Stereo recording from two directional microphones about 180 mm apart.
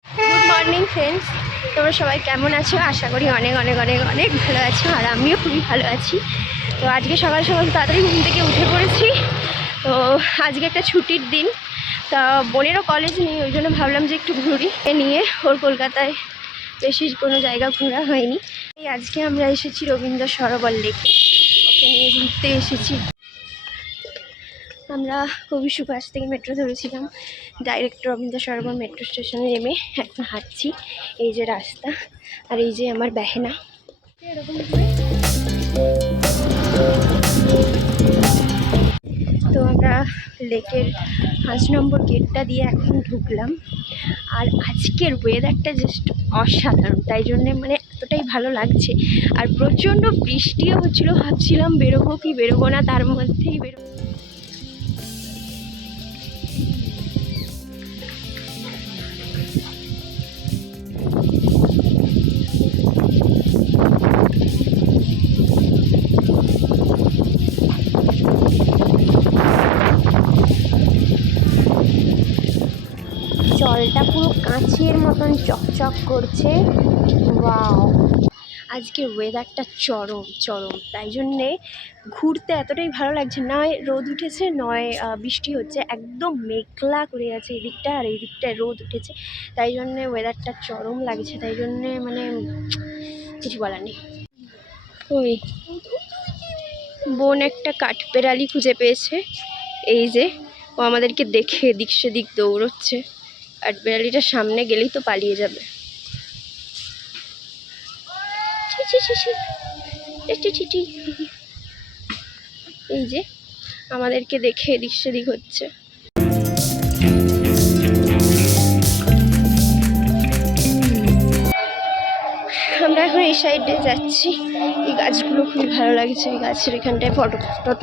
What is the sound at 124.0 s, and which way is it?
Child singing, 10° right (ahead or behind).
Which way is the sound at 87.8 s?
Centre (ahead or behind).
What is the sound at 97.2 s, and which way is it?
A woman's voice, 5° right (ahead or behind).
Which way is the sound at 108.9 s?
5° right (ahead or behind).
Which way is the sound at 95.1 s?
10° right (ahead or behind).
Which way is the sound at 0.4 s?
Centre (ahead or behind).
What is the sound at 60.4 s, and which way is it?
Music, centre (ahead or behind).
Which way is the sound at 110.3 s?
5° right (ahead or behind).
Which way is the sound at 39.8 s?
5° left (ahead or behind).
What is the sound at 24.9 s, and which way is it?
Speech, centre (ahead or behind).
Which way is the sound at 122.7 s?
5° right (ahead or behind).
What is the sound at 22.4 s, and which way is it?
Speech, centre (ahead or behind).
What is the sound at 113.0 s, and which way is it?
A woman's voice, 5° right (ahead or behind).